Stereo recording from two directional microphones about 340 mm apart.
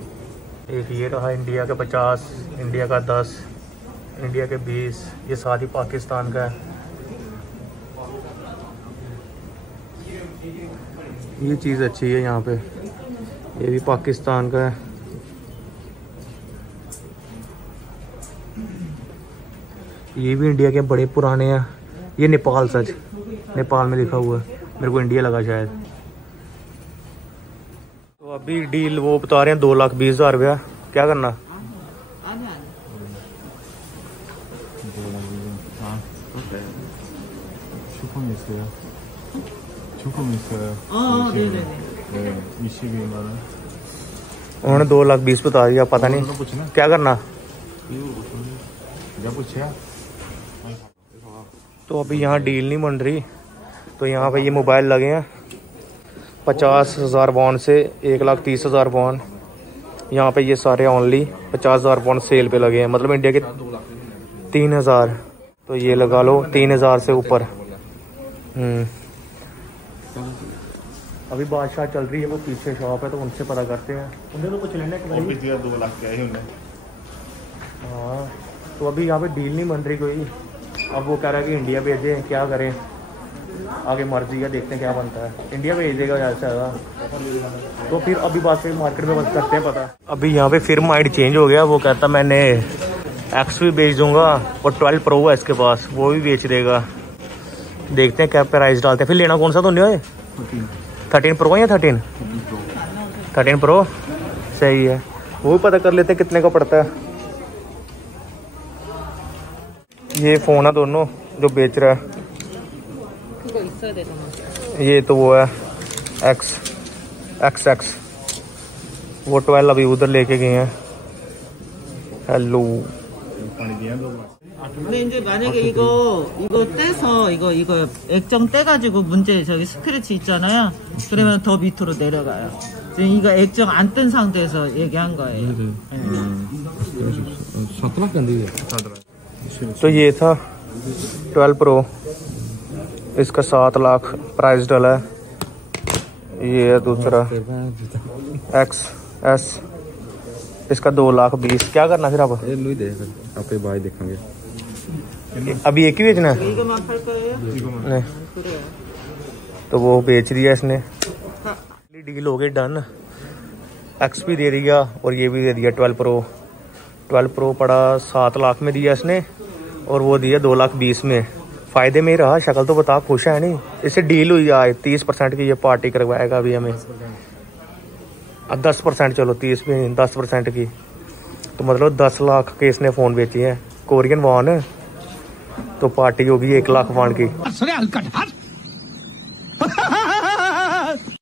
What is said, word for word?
एक ये रहा इंडिया का पचास, इंडिया का दस, इंडिया के बीस, ये सारी पाकिस्तान का है। ये चीज़ अच्छी है यहाँ पे, ये भी पाकिस्तान का है। ये भी इंडिया के बड़े पुराने हैं। ये नेपाल, सच नेपाल में लिखा हुआ है, मेरे को इंडिया लगा शायद। तो अभी डील वो बता रहे हैं दो लाख बीस हज़ार रुपया। क्या करना? उन्होंने दो लाख बीस बता दिया, पता नहीं क्या करना। तो अभी यहाँ डील नहीं बन रही, तो यहाँ पे ये मोबाइल लगे हैं पचास हज़ार वॉन से एक लाख तीस हज़ार वॉन। यहाँ पे ये सारे ओनली पचास हज़ार वॉन सेल पे लगे हैं, मतलब इंडिया के तीन हज़ार। तो ये लगा लो तीन हज़ार से ऊपर। हम्म अभी बादशाह चल रही है, वो पीछे शॉप है, तो उनसे पता करते हैं। उन्हें तो कुछ लेने के दो लाख क्या ही उन्हें। हाँ तो अभी यहाँ पे डील नहीं बन रही कोई। अब वो कह रहा है कि इंडिया भेजें, क्या करें, आगे मर्जी है, देखते हैं क्या बनता है। इंडिया भेज देगा ज़्यादा से ज़्यादा, तो फिर अभी बात से मार्केट में बस करते हैं पता। अभी यहाँ पे फिर माइंड चेंज हो गया। वो कहता मैंने एक्स भी बेच दूंगा और ट्वेल्व प्रो है इसके पास, वो भी बेच देगा। देखते हैं क्या प्राइस डालते हैं। फिर लेना कौन सा? तो नहीं थर्टीन प्रो या थर्टीन थर्टीन प्रो सही है, वो भी पता कर लेते हैं कितने का पड़ता है। ये फ़ोन है दोनों जो बेच रहा है। ये तो वो है एक्स एक्स एक्स, वो ट्वेल्व अभी उधर लेके गए हैं। हेलो 근데 이제 만약에 이거 이거 떼서 이거 이거 액정 떼가지고 문제 저기 스크래치 있잖아요. 그러면 더 밑으로 내려가요. 지금 이거 액정 안 뜬 상태에서 얘기한 거예요. तो ये था ट्वेल्व प्रो, इसका सात लाख प्राइस डाला है। ये है दूसरा एक्स एस, इसका दो लाख बीस। क्या करना फिर आप? आप भाई देखेंगे अभी एक ही बेचना है। नहीं तो वो बेच दिया इसने। डील हो गई डन। एक्स भी दे दिया और ये भी दे दिया ट्वेल्व प्रो। ट्वेल्व प्रो पड़ा सात लाख में दिया इसने और वो दिया दो लाख बीस में। फ़ायदे में ही रहा। शक्ल तो बता, खुश है नहीं? इससे डील हुई आज तीस परसेंट की, ये पार्टी करवाएगा अभी हमें। अब दस परसेंट चलो, तीस में दस परसेंट की, तो मतलब दस लाख के इसने फ़ोन बेचे हैं। कोरियन वॉन है तो पार्टी होगी एक लाख वॉन की।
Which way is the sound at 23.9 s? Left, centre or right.
Centre.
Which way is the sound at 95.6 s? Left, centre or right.
Centre.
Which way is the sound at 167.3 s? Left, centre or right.
Centre.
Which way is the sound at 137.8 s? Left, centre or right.
Centre.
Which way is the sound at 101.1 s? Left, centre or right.
Centre.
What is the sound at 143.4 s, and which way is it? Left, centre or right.
A man's voice, centre.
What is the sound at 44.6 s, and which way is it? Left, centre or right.
A man's voice, centre.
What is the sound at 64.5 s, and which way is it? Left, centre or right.
A man's voice, centre.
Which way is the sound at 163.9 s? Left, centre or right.
Centre.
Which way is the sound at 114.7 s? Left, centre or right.
Centre.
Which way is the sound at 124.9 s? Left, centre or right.
Centre.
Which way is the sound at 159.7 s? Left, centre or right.
Centre.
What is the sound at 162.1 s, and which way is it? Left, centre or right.
A man's voice, centre.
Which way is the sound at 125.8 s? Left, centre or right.
Left.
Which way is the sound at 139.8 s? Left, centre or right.
Centre.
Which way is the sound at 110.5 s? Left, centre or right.
Centre.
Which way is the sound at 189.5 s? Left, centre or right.
Centre.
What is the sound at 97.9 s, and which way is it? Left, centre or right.
Speech, centre.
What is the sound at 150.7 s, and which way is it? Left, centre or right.
A man's voice, centre.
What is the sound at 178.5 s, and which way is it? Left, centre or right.
A man's voice, centre.